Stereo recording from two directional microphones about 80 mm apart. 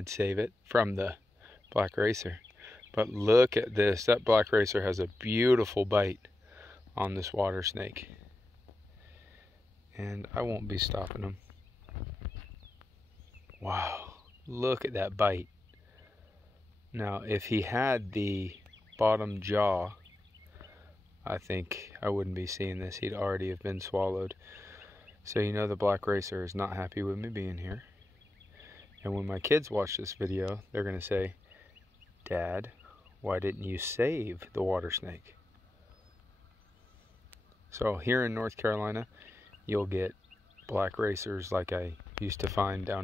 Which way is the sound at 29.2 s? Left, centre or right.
Right.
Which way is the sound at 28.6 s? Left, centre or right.
Right.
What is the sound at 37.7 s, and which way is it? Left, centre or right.
Speech, right.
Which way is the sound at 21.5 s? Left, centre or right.
Right.